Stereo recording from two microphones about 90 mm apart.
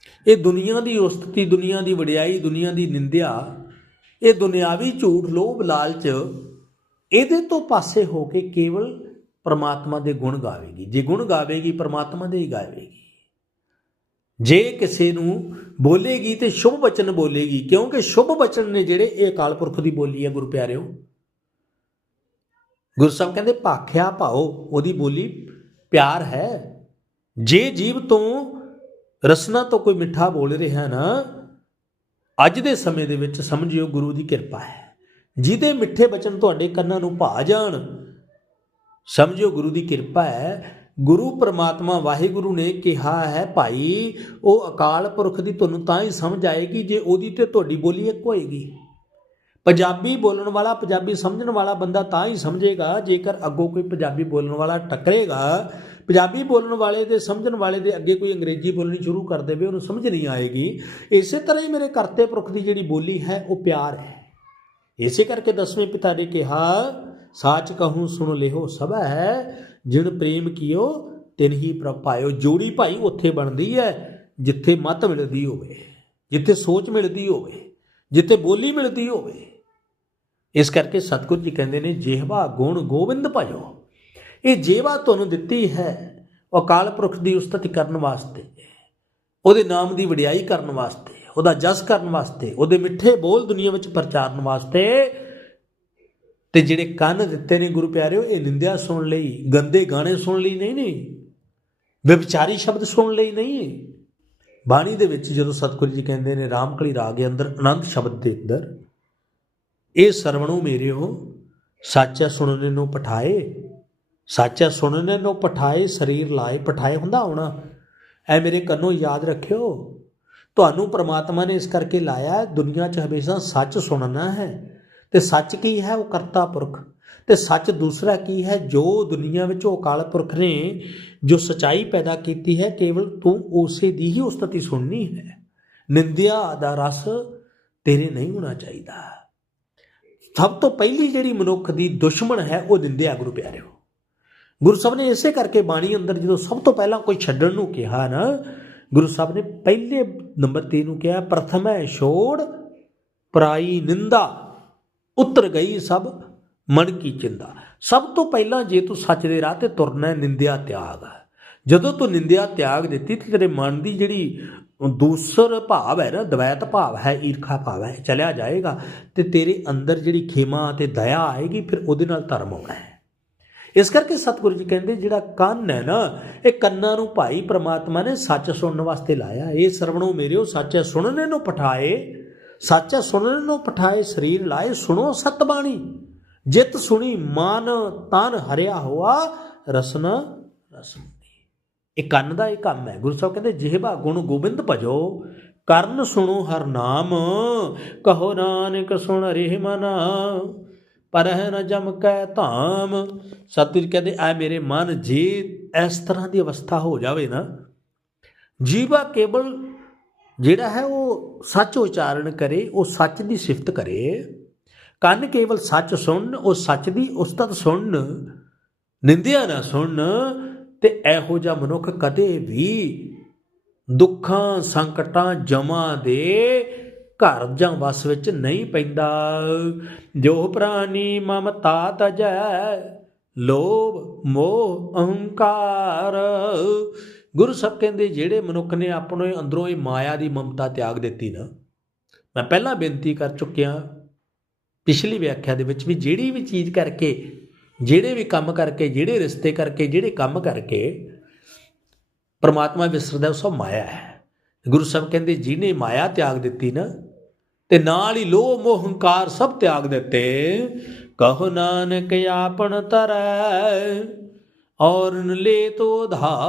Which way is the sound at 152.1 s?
40° left (ahead or behind).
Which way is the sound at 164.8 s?
35° left (ahead or behind).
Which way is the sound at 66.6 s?
50° left (ahead or behind).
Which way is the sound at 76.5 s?
60° left (ahead or behind).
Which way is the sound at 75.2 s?
30° left (ahead or behind).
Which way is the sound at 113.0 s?
30° left (ahead or behind).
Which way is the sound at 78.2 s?
60° left (ahead or behind).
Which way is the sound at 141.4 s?
20° left (ahead or behind).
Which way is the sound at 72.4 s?
55° left (ahead or behind).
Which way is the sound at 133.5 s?
50° left (ahead or behind).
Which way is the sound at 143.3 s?
20° left (ahead or behind).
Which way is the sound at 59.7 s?
20° left (ahead or behind).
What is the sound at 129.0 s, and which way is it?
Speech, 30° left (ahead or behind).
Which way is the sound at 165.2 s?
20° left (ahead or behind).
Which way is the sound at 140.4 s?
40° left (ahead or behind).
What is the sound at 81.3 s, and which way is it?
A man's voice, 30° left (ahead or behind).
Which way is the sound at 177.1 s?
30° left (ahead or behind).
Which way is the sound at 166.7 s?
20° left (ahead or behind).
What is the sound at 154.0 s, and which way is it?
A man's voice, 25° left (ahead or behind).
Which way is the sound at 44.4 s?
40° left (ahead or behind).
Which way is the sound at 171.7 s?
45° left (ahead or behind).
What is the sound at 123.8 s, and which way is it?
A woman's voice, 30° left (ahead or behind).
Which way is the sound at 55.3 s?
40° left (ahead or behind).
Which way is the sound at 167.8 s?
25° left (ahead or behind).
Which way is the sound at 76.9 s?
30° left (ahead or behind).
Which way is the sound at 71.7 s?
30° left (ahead or behind).